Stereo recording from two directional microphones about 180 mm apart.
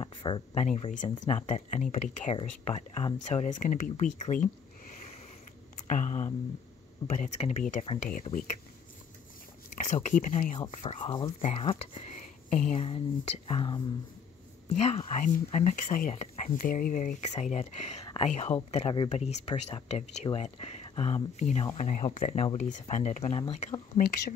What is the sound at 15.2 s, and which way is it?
Speech, 45° left (ahead or behind).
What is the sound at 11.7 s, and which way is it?
Speech, 30° left (ahead or behind).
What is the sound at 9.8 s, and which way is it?
Speech, 40° left (ahead or behind).